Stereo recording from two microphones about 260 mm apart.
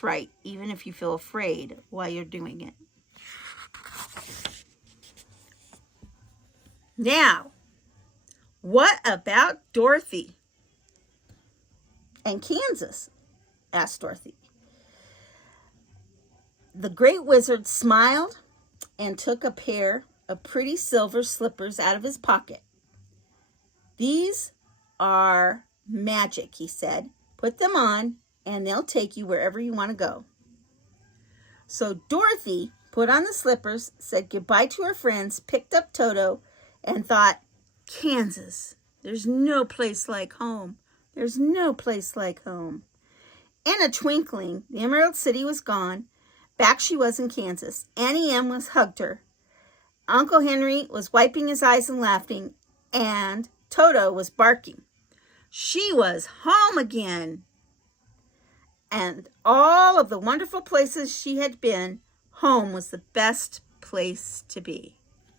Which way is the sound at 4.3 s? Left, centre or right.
Right.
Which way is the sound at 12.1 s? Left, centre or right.
Centre.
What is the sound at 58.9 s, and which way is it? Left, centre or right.
A woman's voice, centre.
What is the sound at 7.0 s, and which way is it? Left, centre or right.
Speech, centre.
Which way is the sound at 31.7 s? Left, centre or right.
Centre.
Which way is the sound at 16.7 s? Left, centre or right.
Centre.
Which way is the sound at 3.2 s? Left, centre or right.
Centre.